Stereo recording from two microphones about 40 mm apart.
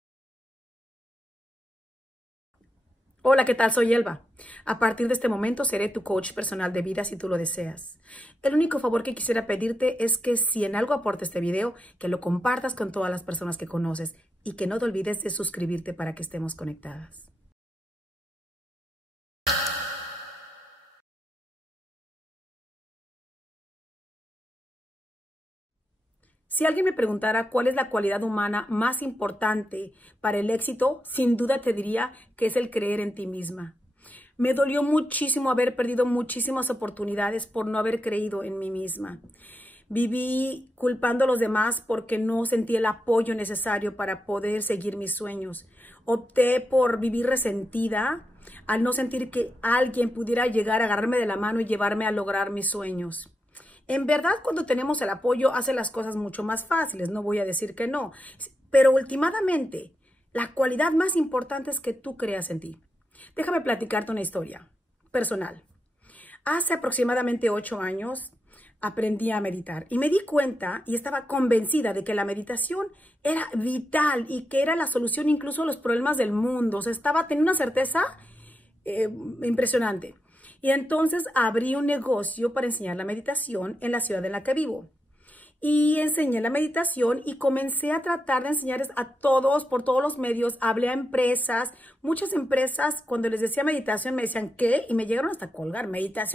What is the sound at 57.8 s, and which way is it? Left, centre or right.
A woman's voice, left.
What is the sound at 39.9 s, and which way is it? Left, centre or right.
Speech, left.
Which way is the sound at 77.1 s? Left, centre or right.
Left.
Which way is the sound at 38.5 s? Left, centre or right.
Left.